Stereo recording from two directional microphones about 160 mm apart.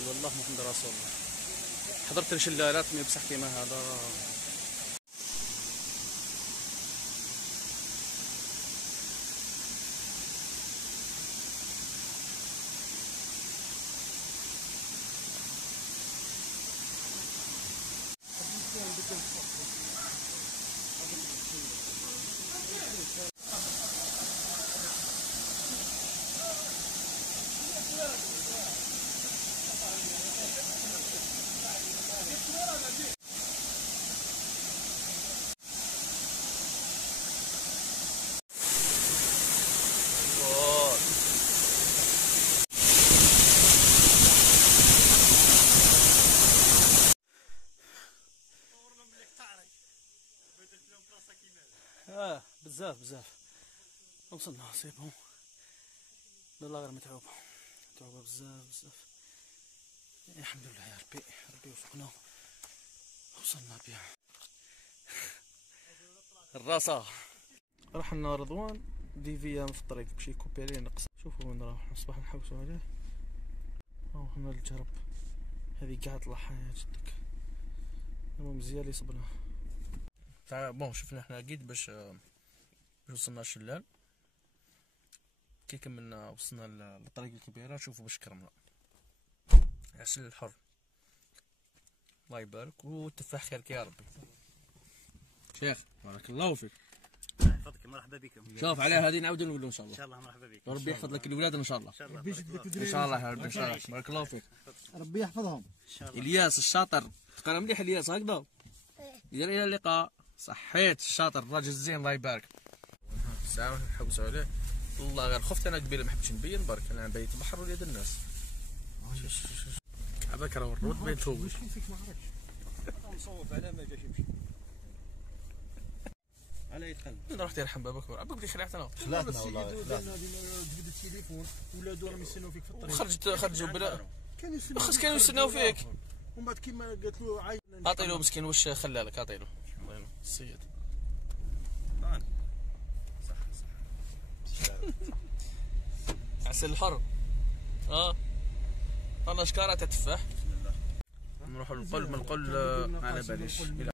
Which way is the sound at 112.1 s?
5° left (ahead or behind).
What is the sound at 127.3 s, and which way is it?
Speech, 20° right (ahead or behind).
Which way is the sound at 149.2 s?
45° right (ahead or behind).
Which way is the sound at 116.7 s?
20° left (ahead or behind).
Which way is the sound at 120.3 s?
Centre (ahead or behind).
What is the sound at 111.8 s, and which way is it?
Speech, 20° left (ahead or behind).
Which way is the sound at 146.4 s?
50° right (ahead or behind).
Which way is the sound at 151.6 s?
10° left (ahead or behind).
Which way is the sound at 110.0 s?
40° left (ahead or behind).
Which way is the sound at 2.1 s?
Centre (ahead or behind).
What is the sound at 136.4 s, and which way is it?
Speech, 30° left (ahead or behind).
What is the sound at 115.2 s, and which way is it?
Speech, 5° left (ahead or behind).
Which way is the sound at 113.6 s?
20° left (ahead or behind).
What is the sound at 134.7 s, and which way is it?
A man's voice, 30° right (ahead or behind).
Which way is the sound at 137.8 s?
35° right (ahead or behind).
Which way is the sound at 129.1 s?
35° left (ahead or behind).